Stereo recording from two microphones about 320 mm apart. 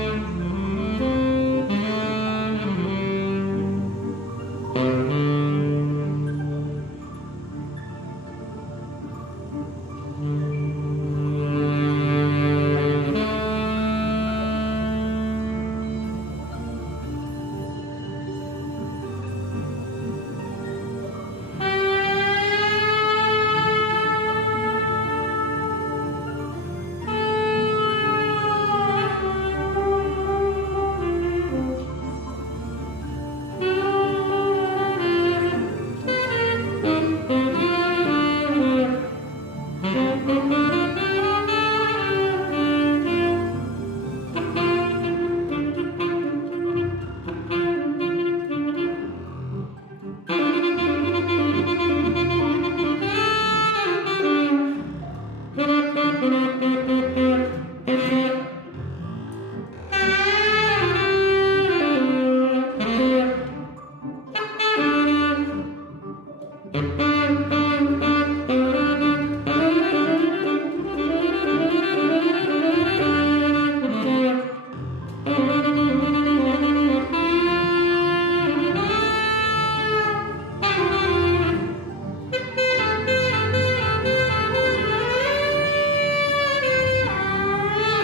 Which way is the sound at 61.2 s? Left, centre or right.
Centre.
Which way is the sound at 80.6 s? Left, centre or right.
Centre.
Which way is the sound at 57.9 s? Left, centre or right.
Centre.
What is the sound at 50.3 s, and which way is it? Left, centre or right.
Music, centre.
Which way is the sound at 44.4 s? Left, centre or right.
Centre.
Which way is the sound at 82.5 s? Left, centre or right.
Centre.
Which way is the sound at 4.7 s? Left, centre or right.
Centre.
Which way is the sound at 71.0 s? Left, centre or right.
Centre.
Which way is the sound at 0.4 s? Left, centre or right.
Centre.